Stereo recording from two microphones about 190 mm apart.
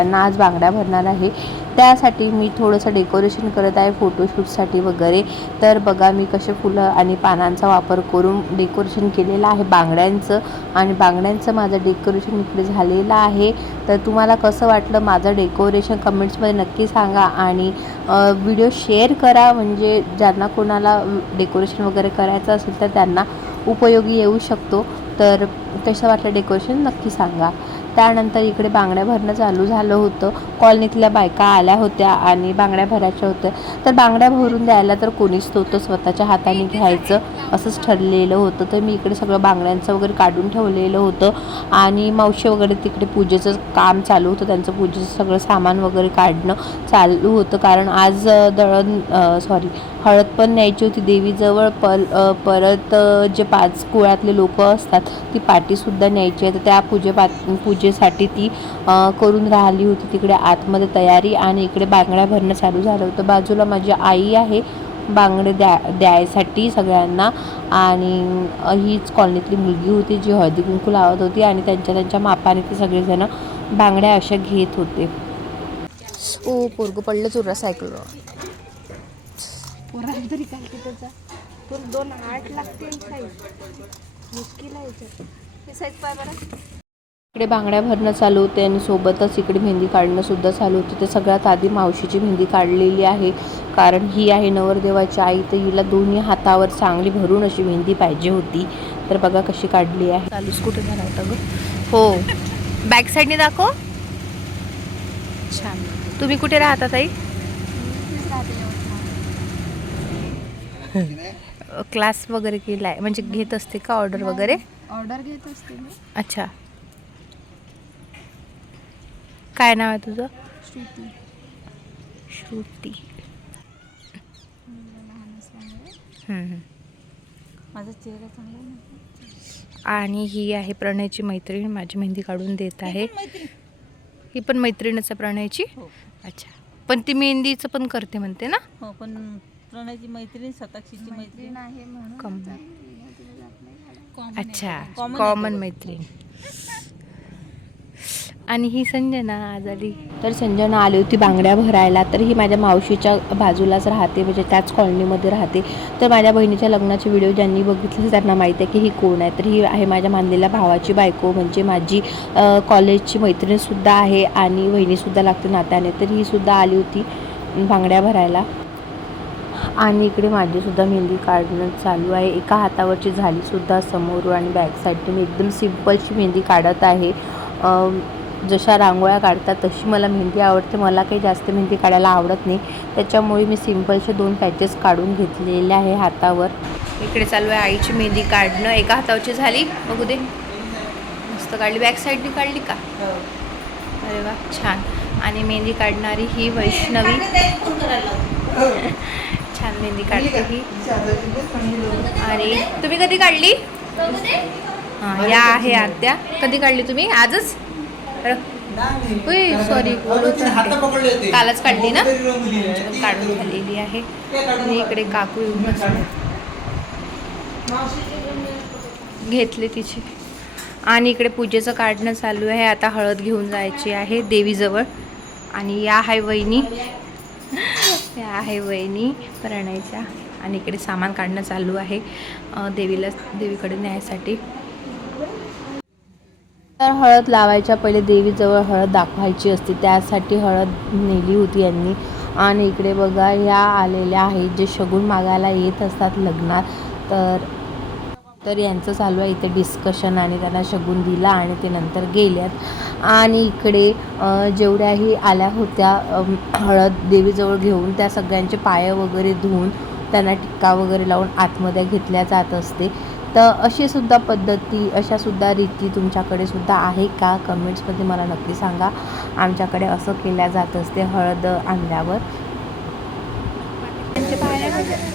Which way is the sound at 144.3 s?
5° right (ahead or behind).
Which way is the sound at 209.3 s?
20° right (ahead or behind).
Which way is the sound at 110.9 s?
30° right (ahead or behind).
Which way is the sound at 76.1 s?
25° right (ahead or behind).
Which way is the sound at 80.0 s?
50° right (ahead or behind).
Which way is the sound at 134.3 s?
15° left (ahead or behind).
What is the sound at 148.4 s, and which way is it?
A woman's voice, 10° left (ahead or behind).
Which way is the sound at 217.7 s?
15° right (ahead or behind).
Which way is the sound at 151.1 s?
40° left (ahead or behind).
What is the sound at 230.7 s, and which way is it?
A woman's voice, centre (ahead or behind).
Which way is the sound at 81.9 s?
40° right (ahead or behind).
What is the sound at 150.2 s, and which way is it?
A woman's voice, 25° left (ahead or behind).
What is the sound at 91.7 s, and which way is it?
A woman's voice, 20° left (ahead or behind).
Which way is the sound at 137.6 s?
5° left (ahead or behind).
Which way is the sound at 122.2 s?
10° right (ahead or behind).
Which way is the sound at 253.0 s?
20° left (ahead or behind).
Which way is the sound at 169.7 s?
15° left (ahead or behind).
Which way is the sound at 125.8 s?
10° right (ahead or behind).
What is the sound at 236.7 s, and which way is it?
Speech, 20° left (ahead or behind).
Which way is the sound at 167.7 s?
35° left (ahead or behind).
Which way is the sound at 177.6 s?
15° left (ahead or behind).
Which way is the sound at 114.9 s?
25° right (ahead or behind).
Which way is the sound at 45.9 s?
25° left (ahead or behind).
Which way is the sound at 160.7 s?
35° left (ahead or behind).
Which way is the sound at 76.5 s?
Centre (ahead or behind).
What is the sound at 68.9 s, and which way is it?
A woman's voice, 25° left (ahead or behind).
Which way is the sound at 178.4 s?
20° left (ahead or behind).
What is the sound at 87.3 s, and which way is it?
Speech, 25° left (ahead or behind).